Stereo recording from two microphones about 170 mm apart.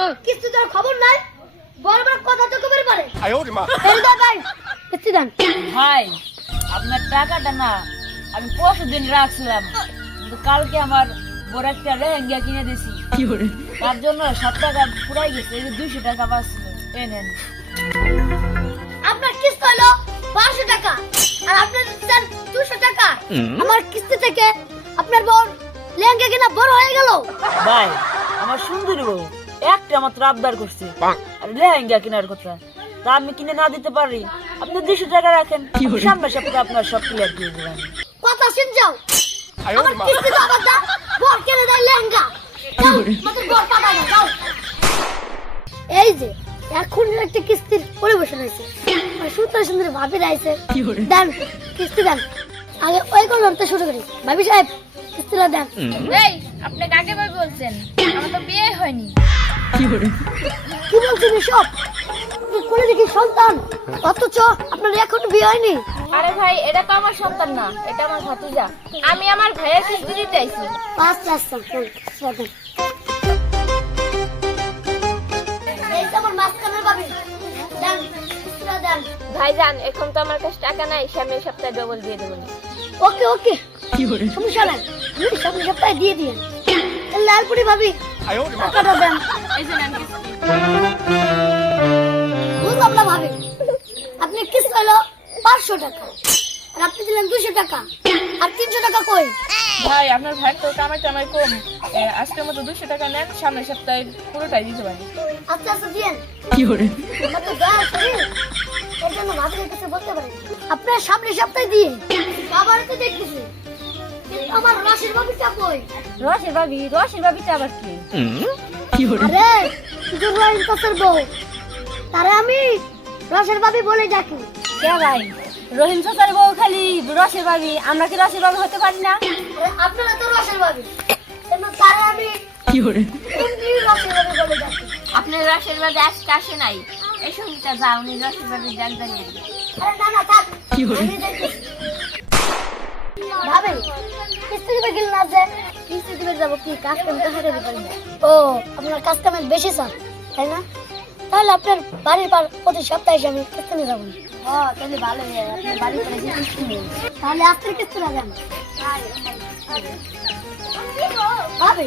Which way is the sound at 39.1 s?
Centre (ahead or behind).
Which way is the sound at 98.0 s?
Centre (ahead or behind).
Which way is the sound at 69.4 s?
5° right (ahead or behind).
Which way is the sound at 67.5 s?
20° right (ahead or behind).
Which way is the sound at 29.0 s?
Centre (ahead or behind).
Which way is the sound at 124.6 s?
Centre (ahead or behind).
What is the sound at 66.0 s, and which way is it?
Speech, 30° right (ahead or behind).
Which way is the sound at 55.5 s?
5° right (ahead or behind).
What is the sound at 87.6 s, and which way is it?
Speech, 10° right (ahead or behind).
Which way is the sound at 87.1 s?
10° right (ahead or behind).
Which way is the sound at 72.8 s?
Centre (ahead or behind).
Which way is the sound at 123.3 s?
15° right (ahead or behind).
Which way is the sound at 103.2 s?
30° right (ahead or behind).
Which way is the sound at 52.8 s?
30° right (ahead or behind).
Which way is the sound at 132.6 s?
Centre (ahead or behind).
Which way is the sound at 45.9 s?
Centre (ahead or behind).